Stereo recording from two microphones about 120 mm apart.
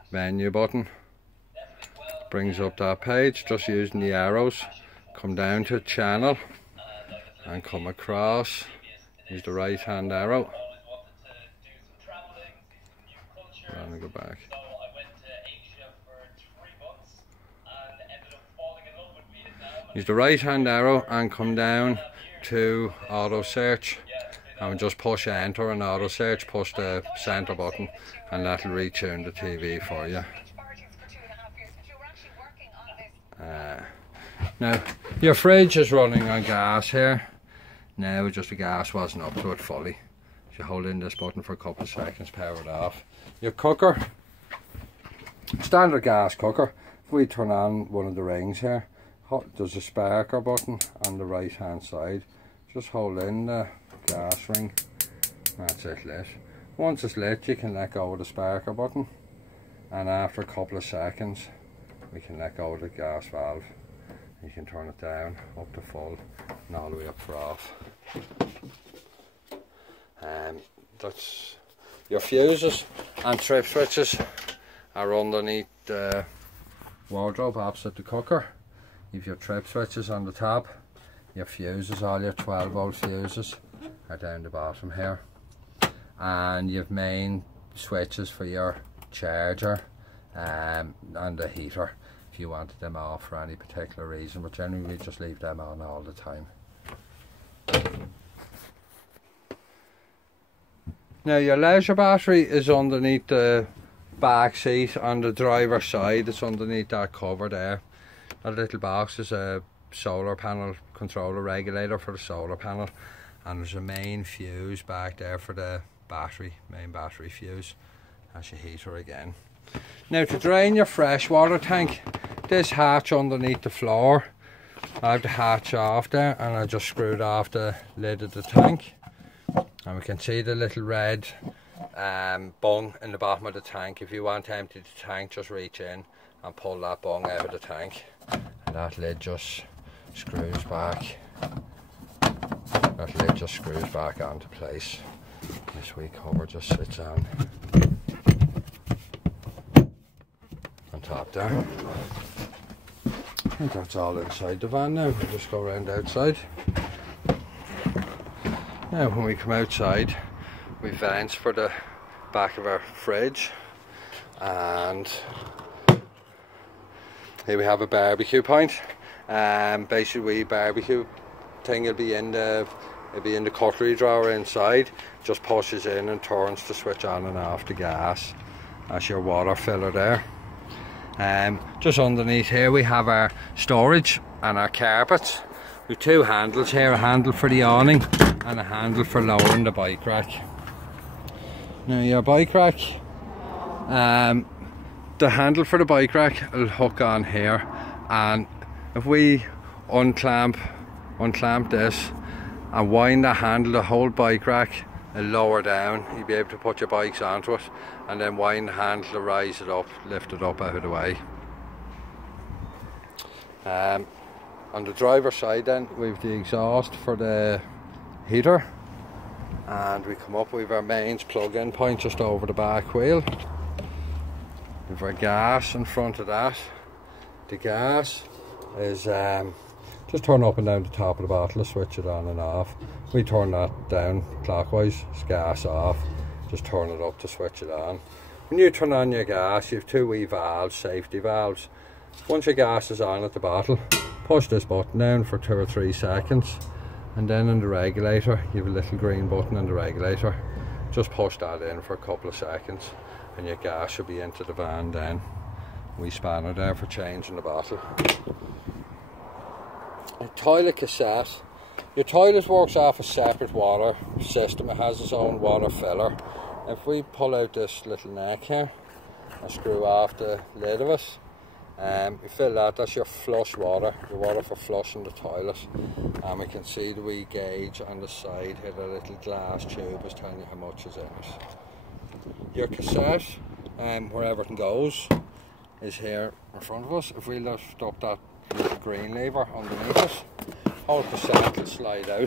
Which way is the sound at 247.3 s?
15° right (ahead or behind).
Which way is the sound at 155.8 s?
35° right (ahead or behind).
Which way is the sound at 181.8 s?
50° right (ahead or behind).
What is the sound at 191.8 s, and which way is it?
Speech, 55° right (ahead or behind).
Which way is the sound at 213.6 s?
45° right (ahead or behind).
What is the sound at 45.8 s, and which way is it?
Speech, 30° right (ahead or behind).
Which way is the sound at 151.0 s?
5° left (ahead or behind).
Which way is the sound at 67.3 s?
30° right (ahead or behind).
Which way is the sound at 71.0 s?
30° right (ahead or behind).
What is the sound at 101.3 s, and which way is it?
Speech, centre (ahead or behind).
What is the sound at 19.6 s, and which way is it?
Speech, 15° right (ahead or behind).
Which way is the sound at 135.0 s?
10° left (ahead or behind).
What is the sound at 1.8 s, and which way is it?
Speech, 10° right (ahead or behind).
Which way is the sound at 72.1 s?
60° right (ahead or behind).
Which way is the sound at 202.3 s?
15° right (ahead or behind).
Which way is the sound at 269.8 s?
40° right (ahead or behind).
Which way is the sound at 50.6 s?
30° right (ahead or behind).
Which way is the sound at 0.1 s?
10° right (ahead or behind).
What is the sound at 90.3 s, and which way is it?
Speech, 40° right (ahead or behind).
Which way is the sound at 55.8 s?
15° right (ahead or behind).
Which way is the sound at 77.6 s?
35° right (ahead or behind).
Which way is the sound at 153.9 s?
40° right (ahead or behind).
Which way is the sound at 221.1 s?
55° right (ahead or behind).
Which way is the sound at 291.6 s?
90° right.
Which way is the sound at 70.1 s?
35° right (ahead or behind).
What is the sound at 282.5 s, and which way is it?
Speech, 75° right (ahead or behind).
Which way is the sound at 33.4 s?
10° right (ahead or behind).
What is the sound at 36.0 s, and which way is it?
Speech, 35° right (ahead or behind).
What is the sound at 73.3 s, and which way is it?
Speech, 30° right (ahead or behind).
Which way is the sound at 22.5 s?
5° right (ahead or behind).